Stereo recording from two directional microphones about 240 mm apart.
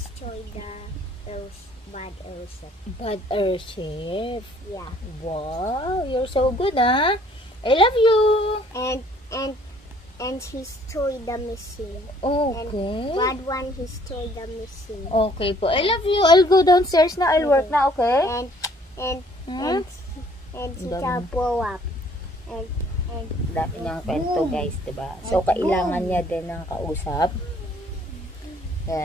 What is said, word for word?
Destroy the Earth, bad Earth. Bad Earth. Yeah. Wow, you're so good, huh? I love you. And and and he stole the machine. Okay. And bad one, he stole the machine. Okay po. I love you. I'll go downstairs na. I'll okay. work na, okay? And and hmm? and and he can blow up. And and dami niyang kwento, guys, diba? So kailangan niya din ng kausap.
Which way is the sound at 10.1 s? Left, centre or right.
Centre.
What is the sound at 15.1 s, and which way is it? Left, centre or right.
A woman's voice, left.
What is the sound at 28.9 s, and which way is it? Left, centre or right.
A woman's voice, centre.